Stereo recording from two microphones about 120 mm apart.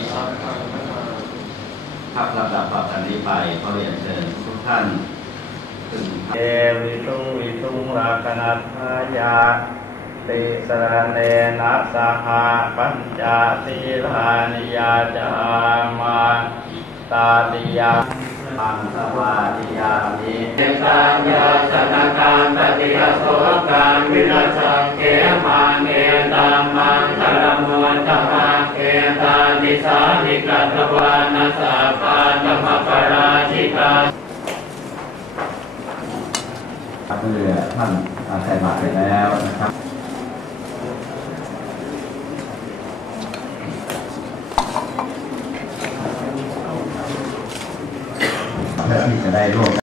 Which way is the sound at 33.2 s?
20° right (ahead or behind).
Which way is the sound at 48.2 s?
Centre (ahead or behind).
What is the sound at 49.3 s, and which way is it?
A man's voice, 25° right (ahead or behind).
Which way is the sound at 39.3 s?
Centre (ahead or behind).